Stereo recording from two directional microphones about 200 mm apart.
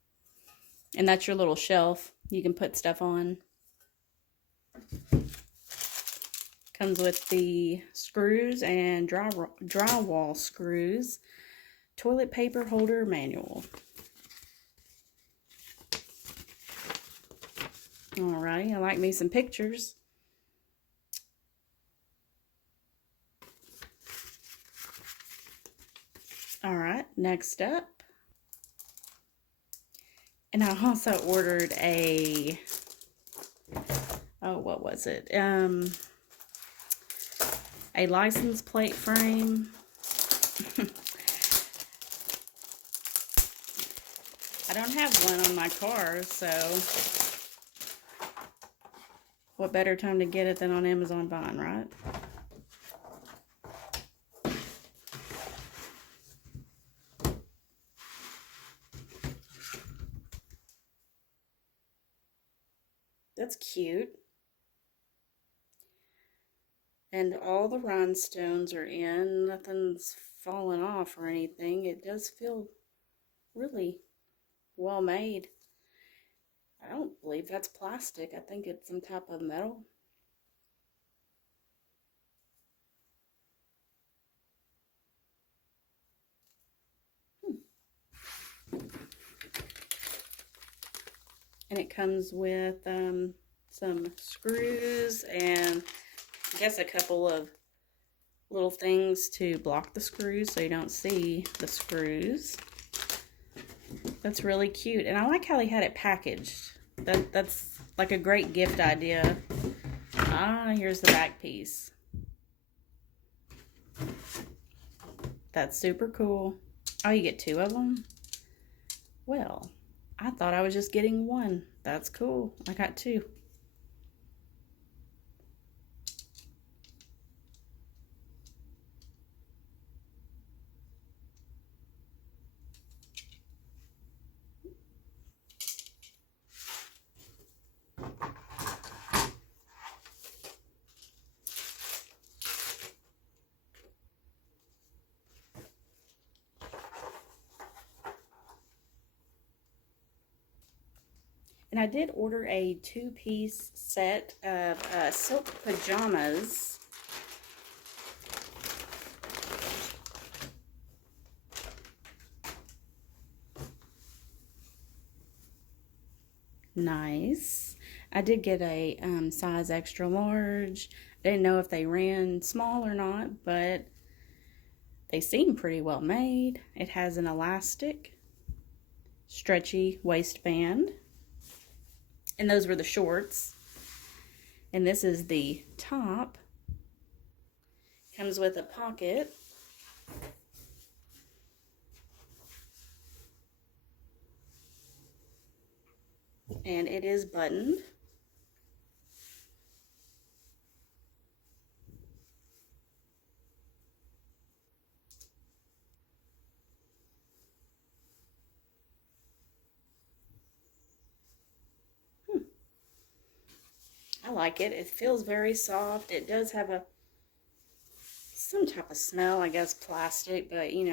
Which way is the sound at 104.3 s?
50° left (ahead or behind).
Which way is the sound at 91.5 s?
40° left (ahead or behind).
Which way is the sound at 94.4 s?
50° left (ahead or behind).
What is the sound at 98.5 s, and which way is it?
Speech, 40° left (ahead or behind).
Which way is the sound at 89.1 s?
Centre (ahead or behind).